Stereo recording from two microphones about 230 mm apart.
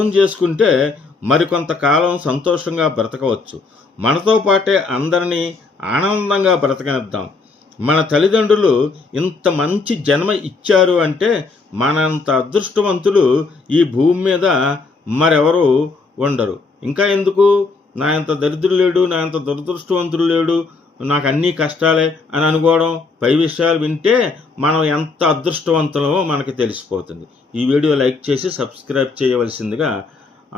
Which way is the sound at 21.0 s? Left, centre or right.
Centre.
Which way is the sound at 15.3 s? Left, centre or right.
Centre.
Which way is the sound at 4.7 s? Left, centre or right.
Centre.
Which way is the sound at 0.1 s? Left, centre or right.
Centre.